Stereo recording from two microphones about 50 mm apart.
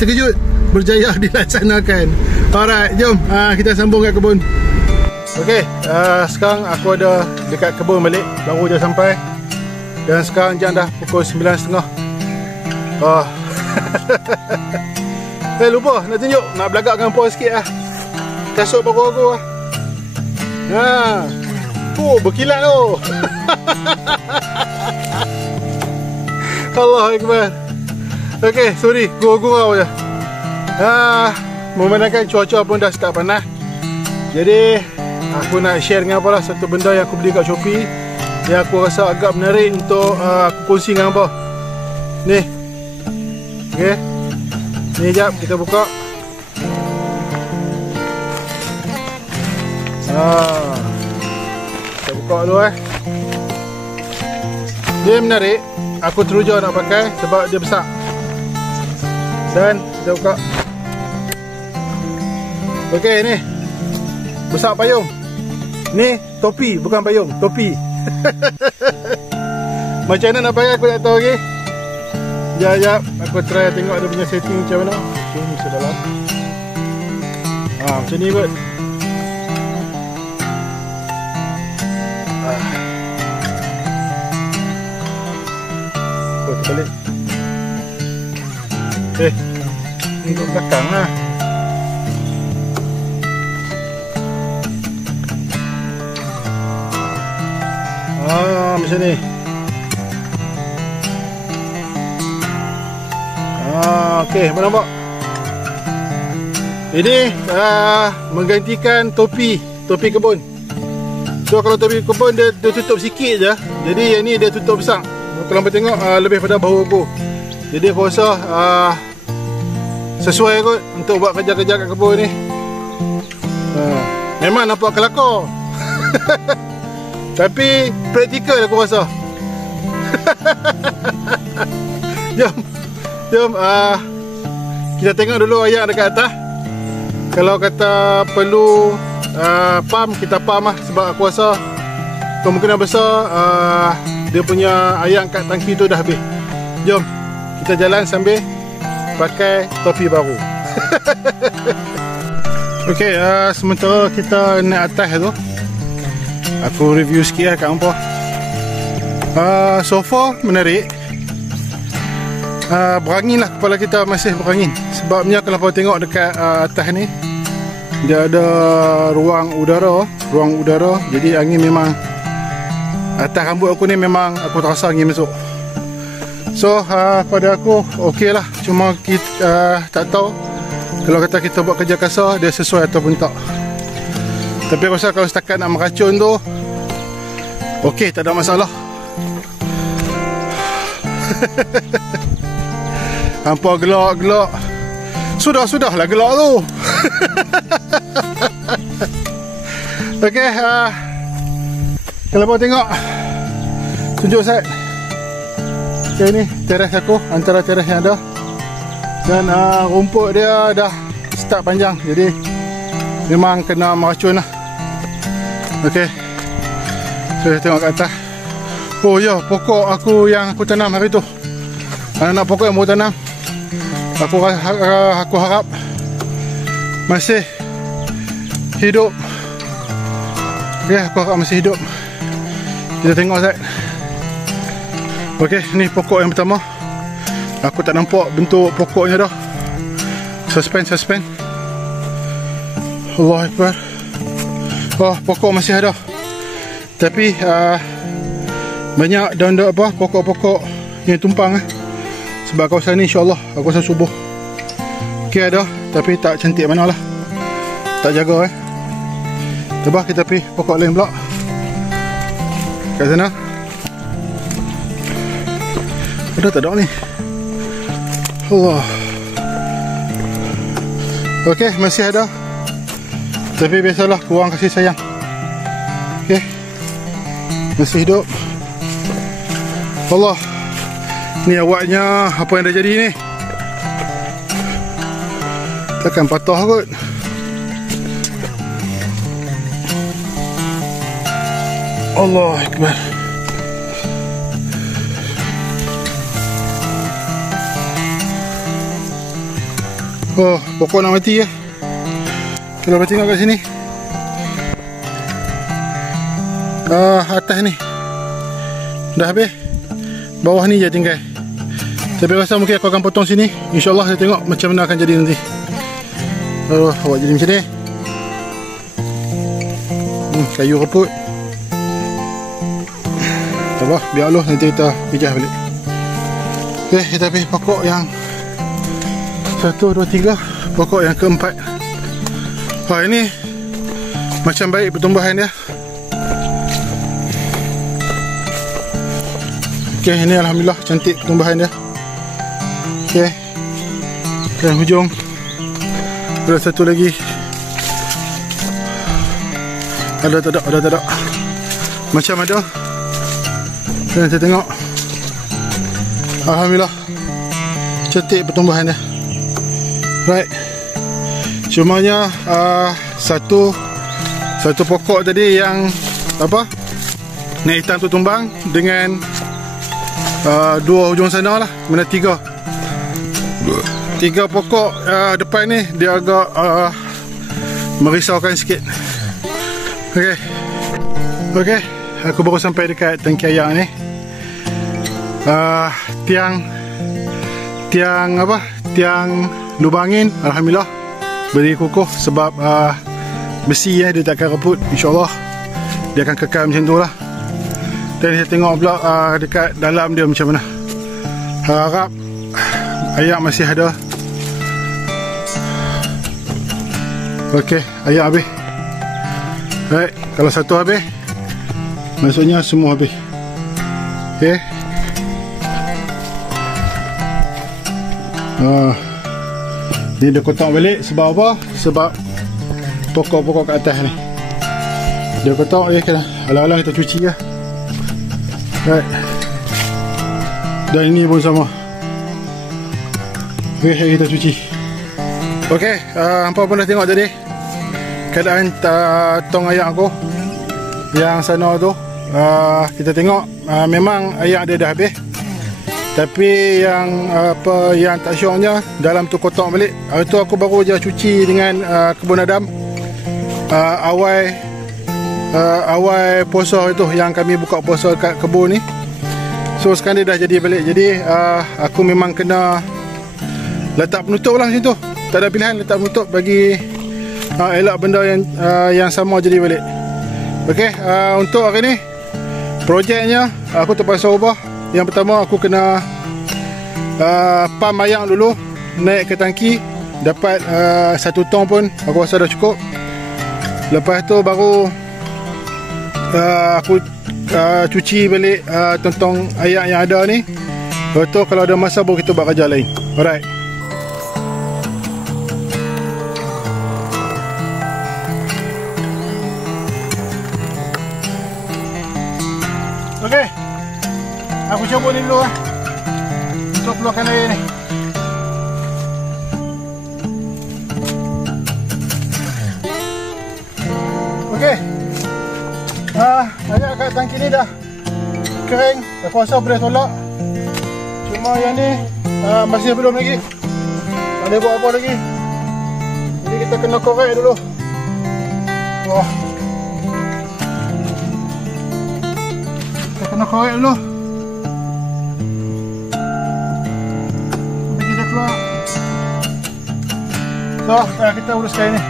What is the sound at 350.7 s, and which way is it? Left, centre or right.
Speech, left.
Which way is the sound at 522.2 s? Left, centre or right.
Centre.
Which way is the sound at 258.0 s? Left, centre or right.
Left.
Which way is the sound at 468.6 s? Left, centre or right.
Left.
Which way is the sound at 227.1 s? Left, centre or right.
Centre.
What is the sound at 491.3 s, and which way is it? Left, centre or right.
Speech, centre.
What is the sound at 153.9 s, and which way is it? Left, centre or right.
Speech, centre.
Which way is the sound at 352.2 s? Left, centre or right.
Left.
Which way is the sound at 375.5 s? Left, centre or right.
Centre.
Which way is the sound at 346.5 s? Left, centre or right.
Left.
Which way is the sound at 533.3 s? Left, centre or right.
Centre.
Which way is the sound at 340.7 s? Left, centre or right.
Left.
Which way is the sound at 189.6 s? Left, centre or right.
Centre.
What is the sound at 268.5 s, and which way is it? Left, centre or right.
Speech, centre.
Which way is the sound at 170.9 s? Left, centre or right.
Centre.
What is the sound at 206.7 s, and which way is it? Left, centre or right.
Speech, right.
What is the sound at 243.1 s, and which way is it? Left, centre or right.
Speech, left.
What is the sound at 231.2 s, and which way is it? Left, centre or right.
Speech, centre.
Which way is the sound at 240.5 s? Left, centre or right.
Left.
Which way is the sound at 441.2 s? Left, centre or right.
Right.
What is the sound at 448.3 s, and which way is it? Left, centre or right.
Speech, centre.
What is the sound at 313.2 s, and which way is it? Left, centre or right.
Speech, left.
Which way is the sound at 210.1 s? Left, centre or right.
Right.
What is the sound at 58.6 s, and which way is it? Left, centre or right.
Music, centre.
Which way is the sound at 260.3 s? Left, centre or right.
Left.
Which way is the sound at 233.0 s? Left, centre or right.
Centre.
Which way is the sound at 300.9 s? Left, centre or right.
Left.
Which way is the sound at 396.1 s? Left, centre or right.
Centre.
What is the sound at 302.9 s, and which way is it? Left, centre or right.
Speech, left.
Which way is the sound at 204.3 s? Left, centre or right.
Right.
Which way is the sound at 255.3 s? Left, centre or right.
Left.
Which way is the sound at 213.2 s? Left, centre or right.
Right.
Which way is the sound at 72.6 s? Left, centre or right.
Centre.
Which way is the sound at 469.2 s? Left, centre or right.
Centre.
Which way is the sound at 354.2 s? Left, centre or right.
Left.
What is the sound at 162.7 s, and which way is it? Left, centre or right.
Speech, centre.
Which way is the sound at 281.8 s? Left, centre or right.
Left.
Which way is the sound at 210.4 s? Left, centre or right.
Right.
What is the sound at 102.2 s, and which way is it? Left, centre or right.
Music, centre.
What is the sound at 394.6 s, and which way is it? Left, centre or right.
Speech, right.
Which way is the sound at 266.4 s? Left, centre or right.
Centre.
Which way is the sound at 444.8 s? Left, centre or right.
Right.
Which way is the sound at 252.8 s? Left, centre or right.
Left.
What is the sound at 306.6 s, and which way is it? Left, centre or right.
Music, centre.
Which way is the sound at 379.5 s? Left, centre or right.
Centre.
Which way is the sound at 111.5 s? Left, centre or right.
Centre.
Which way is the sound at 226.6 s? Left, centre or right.
Centre.